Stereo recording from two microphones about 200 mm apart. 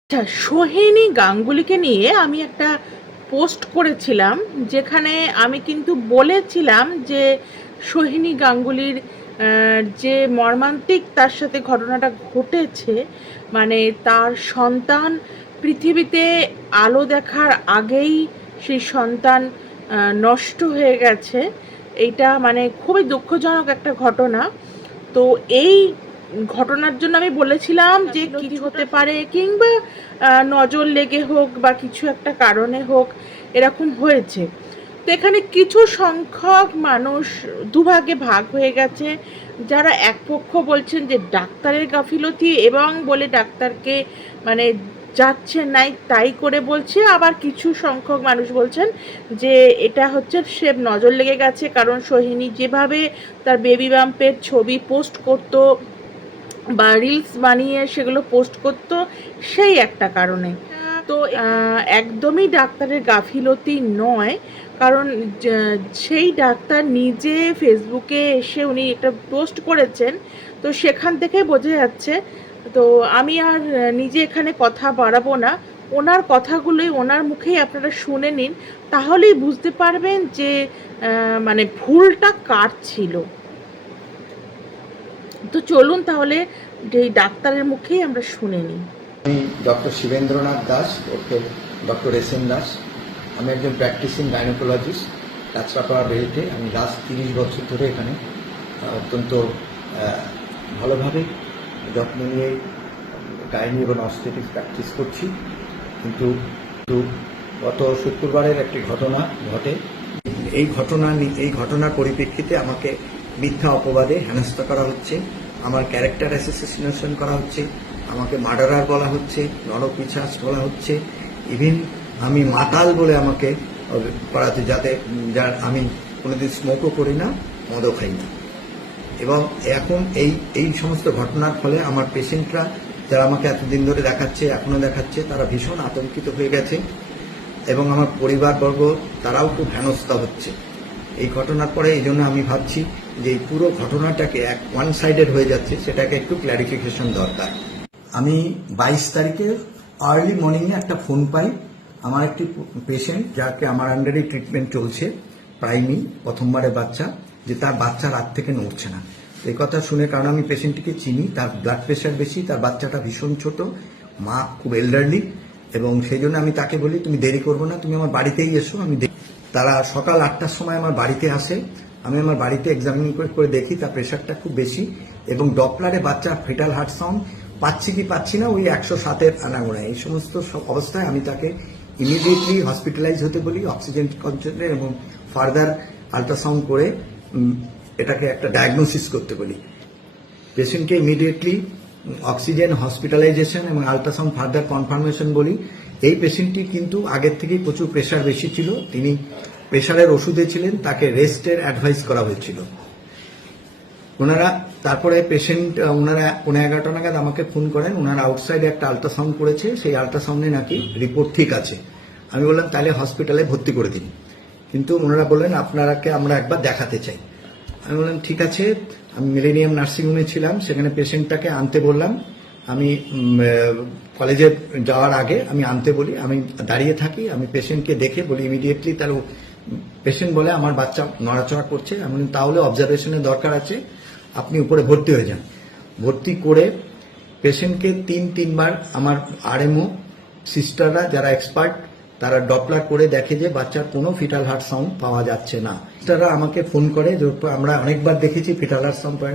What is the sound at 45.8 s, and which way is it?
A woman's voice, 20° left (ahead or behind).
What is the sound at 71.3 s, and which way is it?
Speech, 20° left (ahead or behind).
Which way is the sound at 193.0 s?
15° left (ahead or behind).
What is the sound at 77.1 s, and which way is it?
A woman's voice, 45° right (ahead or behind).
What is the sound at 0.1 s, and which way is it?
Speech, 20° left (ahead or behind).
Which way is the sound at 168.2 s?
15° left (ahead or behind).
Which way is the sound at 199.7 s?
20° left (ahead or behind).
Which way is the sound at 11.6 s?
10° left (ahead or behind).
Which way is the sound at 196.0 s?
20° left (ahead or behind).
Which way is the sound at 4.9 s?
25° left (ahead or behind).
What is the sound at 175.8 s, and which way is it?
A man's voice, 15° left (ahead or behind).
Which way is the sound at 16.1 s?
25° left (ahead or behind).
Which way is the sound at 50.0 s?
20° left (ahead or behind).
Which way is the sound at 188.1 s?
15° left (ahead or behind).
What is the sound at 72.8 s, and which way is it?
Speech, 25° left (ahead or behind).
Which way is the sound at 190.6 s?
15° left (ahead or behind).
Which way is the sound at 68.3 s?
25° left (ahead or behind).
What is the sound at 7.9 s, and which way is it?
Speech, 25° left (ahead or behind).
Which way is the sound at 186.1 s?
15° left (ahead or behind).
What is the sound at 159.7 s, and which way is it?
A man's voice, 15° left (ahead or behind).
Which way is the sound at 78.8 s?
20° left (ahead or behind).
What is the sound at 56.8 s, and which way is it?
A woman's voice, 25° left (ahead or behind).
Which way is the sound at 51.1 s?
40° right (ahead or behind).